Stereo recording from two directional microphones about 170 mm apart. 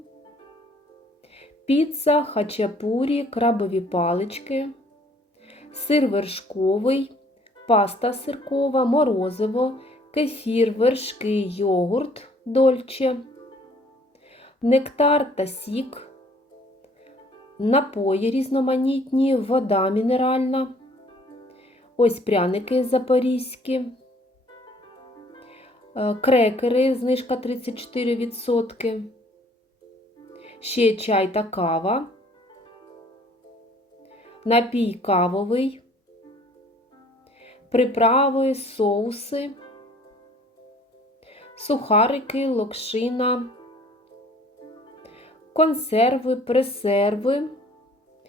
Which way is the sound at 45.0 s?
35° left (ahead or behind).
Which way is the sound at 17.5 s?
35° left (ahead or behind).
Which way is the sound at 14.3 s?
35° left (ahead or behind).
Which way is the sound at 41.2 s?
35° left (ahead or behind).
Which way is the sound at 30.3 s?
35° left (ahead or behind).